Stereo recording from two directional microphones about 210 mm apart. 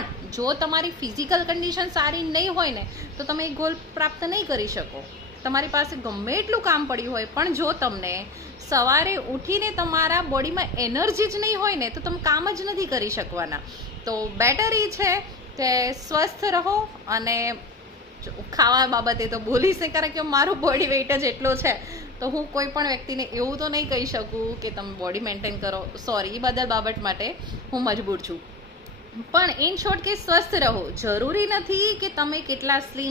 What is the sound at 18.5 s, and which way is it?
A woman's voice, 20° right (ahead or behind).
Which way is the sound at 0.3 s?
20° right (ahead or behind).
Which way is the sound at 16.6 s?
15° right (ahead or behind).